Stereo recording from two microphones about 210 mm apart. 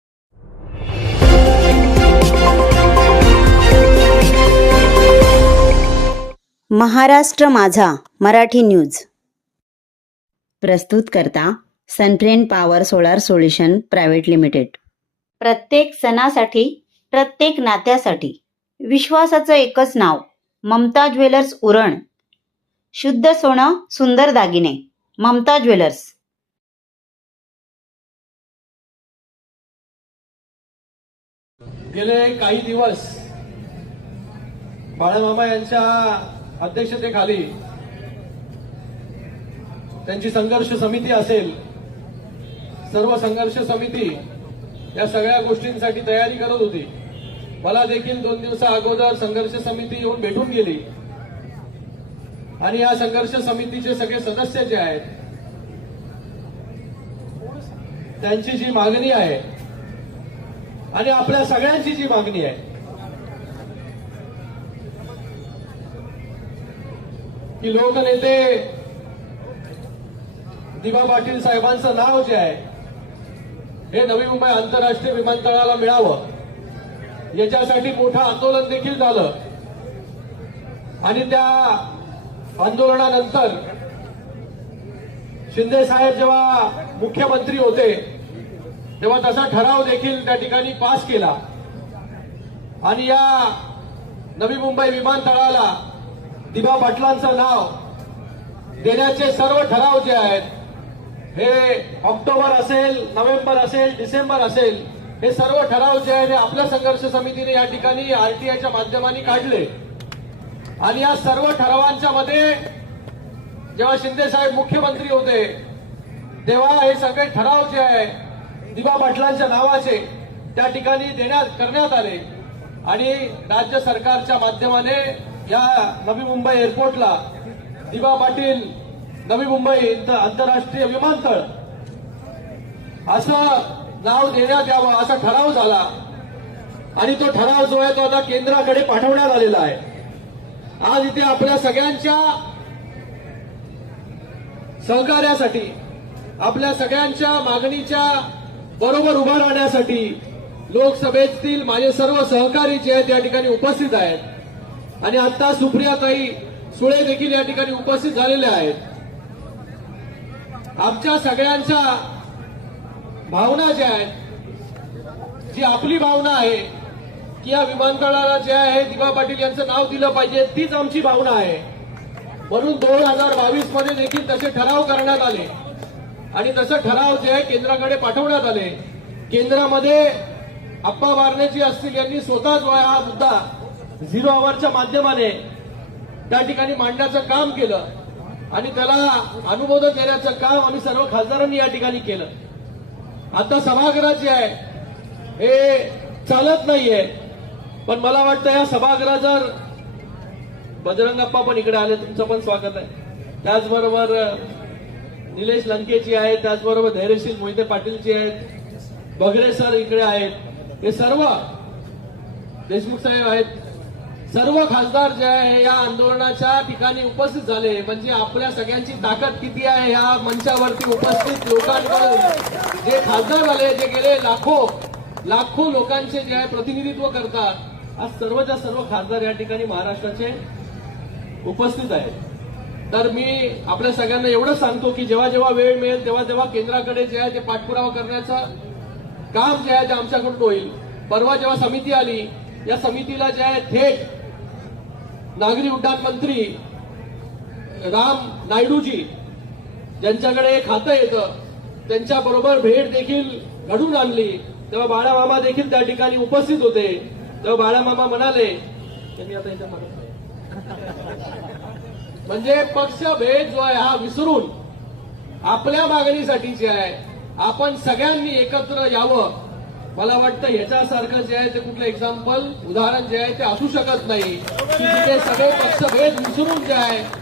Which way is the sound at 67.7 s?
45° right (ahead or behind).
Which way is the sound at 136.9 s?
45° right (ahead or behind).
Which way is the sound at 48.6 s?
45° right (ahead or behind).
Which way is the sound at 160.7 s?
50° right (ahead or behind).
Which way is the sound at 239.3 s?
50° right (ahead or behind).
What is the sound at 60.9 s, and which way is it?
A man's voice, 50° right (ahead or behind).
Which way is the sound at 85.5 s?
45° right (ahead or behind).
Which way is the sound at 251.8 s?
50° right (ahead or behind).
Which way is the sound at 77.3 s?
45° right (ahead or behind).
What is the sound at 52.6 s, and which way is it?
A man's voice, 45° right (ahead or behind).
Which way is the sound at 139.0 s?
45° right (ahead or behind).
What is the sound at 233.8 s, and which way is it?
A man's voice, 50° right (ahead or behind).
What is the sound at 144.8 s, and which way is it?
A man's voice, 50° right (ahead or behind).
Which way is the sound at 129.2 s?
50° right (ahead or behind).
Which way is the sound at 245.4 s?
50° right (ahead or behind).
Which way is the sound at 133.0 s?
50° right (ahead or behind).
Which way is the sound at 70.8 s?
50° right (ahead or behind).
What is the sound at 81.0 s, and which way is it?
A man's voice, 50° right (ahead or behind).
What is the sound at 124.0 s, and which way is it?
A man's voice, 45° right (ahead or behind).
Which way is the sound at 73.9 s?
45° right (ahead or behind).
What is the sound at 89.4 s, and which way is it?
A man's voice, 50° right (ahead or behind).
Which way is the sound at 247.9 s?
50° right (ahead or behind).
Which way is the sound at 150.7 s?
45° right (ahead or behind).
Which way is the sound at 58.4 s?
45° right (ahead or behind).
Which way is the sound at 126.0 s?
50° right (ahead or behind).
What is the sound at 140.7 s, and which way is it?
A man's voice, 45° right (ahead or behind).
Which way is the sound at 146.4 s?
50° right (ahead or behind).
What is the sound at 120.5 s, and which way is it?
A man's voice, 50° right (ahead or behind).